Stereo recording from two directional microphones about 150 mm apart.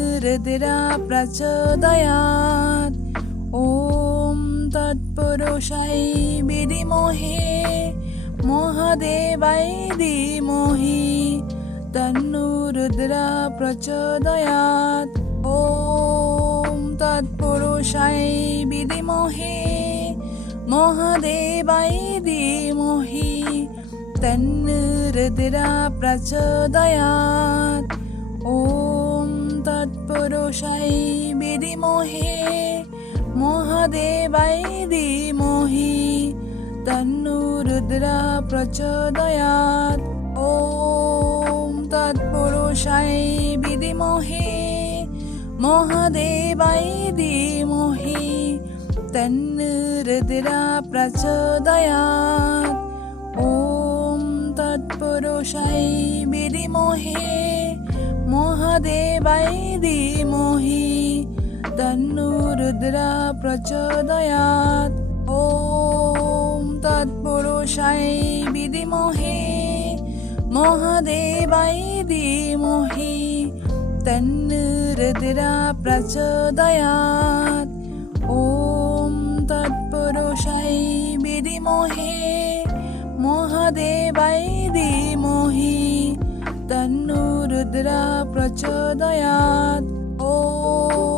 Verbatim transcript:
रुद्रा प्रचोदयात्। ॐ तत्पुरुषाय विद्महे महादेवाय धीमहि तन्नो रुद्रा प्रचोदयात्। ॐ तत्पुरुषाय विद्महे महादेवाय धीमहि तन्नो रुद्रा प्रचोदयात्। ॐ तत्पुरुषाय विद्महे महादेवाय धीमहि तन्नो रुद्रा प्रचोदयात्। ॐ तत्पुरुषाय विद्महे महादेवाय धीमहि तन्नो रुद्रा प्रचोदयात्। ॐ तत्पुरुषाय विद्महे महादेवाय धीमहि तन्नो रुद्रा प्रचोदयात्। ॐ तत्पुरुषाय विद्महे महादेवाय धीमहि तन्नो रुद्रा प्रचोदयात्। ॐ तत्पुरुषाय विद्महे महादेवाय धीमहि तन्नो रुद्रा प्रचोदयात्। ॐ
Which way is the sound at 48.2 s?
50° left (ahead or behind).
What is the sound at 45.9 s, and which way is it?
Music, 50° left (ahead or behind).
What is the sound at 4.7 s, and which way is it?
Music, 45° left (ahead or behind).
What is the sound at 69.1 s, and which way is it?
Music, 50° left (ahead or behind).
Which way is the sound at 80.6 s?
60° left (ahead or behind).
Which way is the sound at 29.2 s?
35° left (ahead or behind).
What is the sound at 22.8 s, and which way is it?
Music, 35° left (ahead or behind).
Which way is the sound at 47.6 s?
35° left (ahead or behind).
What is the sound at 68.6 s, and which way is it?
Music, 35° left (ahead or behind).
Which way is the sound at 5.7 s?
60° left (ahead or behind).